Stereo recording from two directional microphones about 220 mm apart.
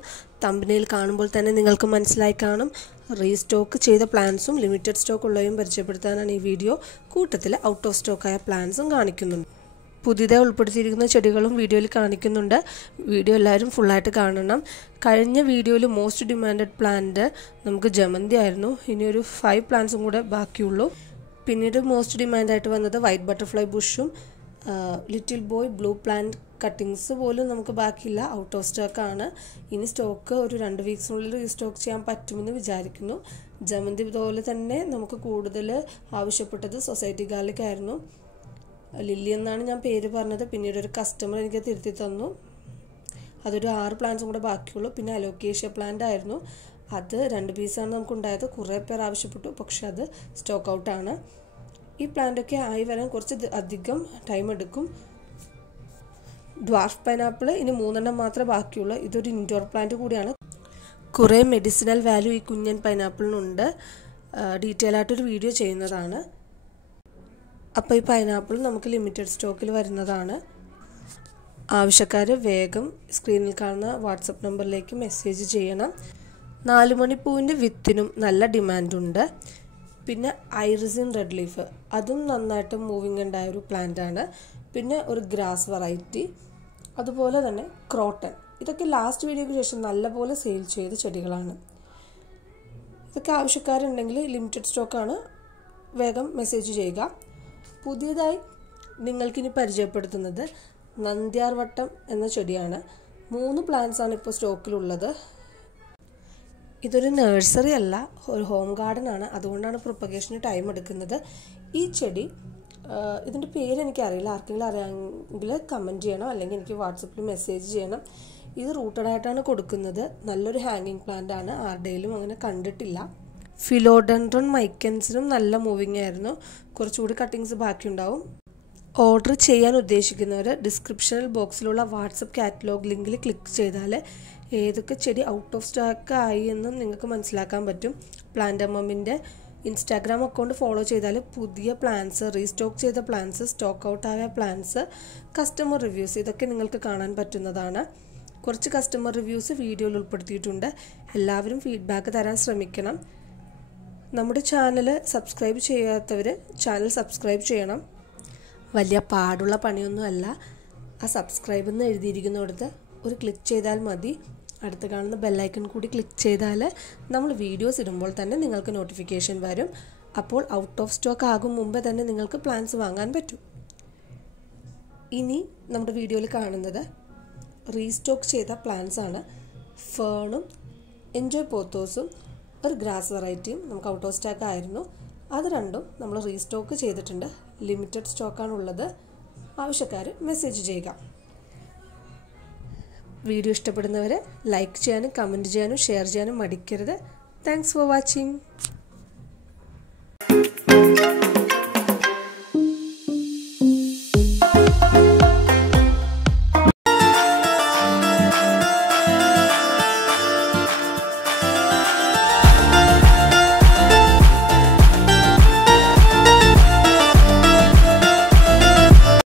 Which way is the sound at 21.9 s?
40° left (ahead or behind).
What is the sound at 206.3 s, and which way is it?
Music, centre (ahead or behind).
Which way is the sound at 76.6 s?
45° left (ahead or behind).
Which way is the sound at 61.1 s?
50° left (ahead or behind).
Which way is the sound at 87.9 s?
25° left (ahead or behind).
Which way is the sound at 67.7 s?
40° left (ahead or behind).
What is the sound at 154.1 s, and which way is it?
A woman's voice, 40° left (ahead or behind).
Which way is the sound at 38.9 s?
30° left (ahead or behind).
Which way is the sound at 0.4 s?
45° left (ahead or behind).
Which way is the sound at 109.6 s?
35° left (ahead or behind).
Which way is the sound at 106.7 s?
35° left (ahead or behind).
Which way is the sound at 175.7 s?
35° left (ahead or behind).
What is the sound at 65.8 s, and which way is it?
A woman's voice, 40° left (ahead or behind).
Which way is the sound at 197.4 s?
40° left (ahead or behind).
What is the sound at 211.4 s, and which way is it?
Music, centre (ahead or behind).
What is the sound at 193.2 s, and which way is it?
Speech, 40° left (ahead or behind).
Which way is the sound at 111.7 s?
20° left (ahead or behind).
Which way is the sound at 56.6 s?
35° left (ahead or behind).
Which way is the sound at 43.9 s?
30° left (ahead or behind).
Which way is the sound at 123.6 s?
40° left (ahead or behind).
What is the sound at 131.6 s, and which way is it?
A woman's voice, 40° left (ahead or behind).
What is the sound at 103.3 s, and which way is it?
Speech, 15° left (ahead or behind).